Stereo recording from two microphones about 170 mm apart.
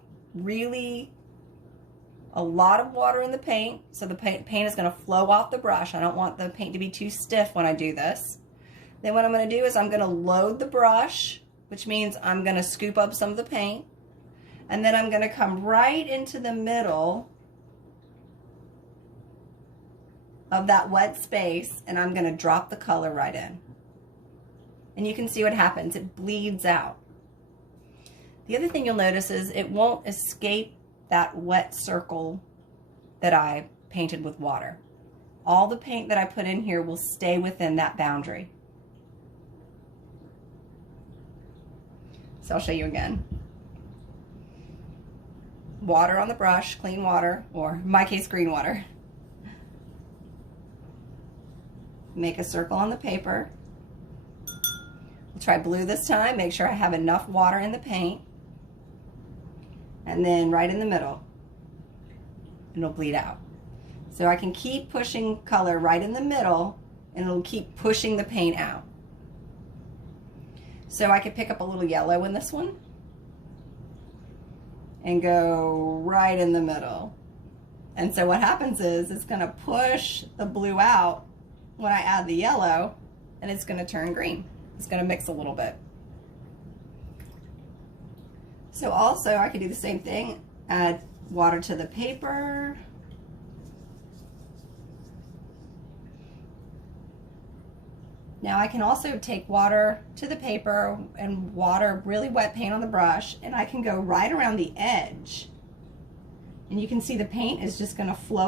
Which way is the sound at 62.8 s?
45° right (ahead or behind).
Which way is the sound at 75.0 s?
45° right (ahead or behind).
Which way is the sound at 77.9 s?
50° right (ahead or behind).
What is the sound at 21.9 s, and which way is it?
A woman's voice, 50° right (ahead or behind).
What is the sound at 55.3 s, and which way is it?
Speech, 45° right (ahead or behind).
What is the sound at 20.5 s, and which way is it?
A woman's voice, 50° right (ahead or behind).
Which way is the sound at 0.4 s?
50° right (ahead or behind).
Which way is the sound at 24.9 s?
50° right (ahead or behind).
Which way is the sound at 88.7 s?
45° right (ahead or behind).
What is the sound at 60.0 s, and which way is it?
Speech, 45° right (ahead or behind).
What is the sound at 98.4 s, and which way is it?
Speech, 50° right (ahead or behind).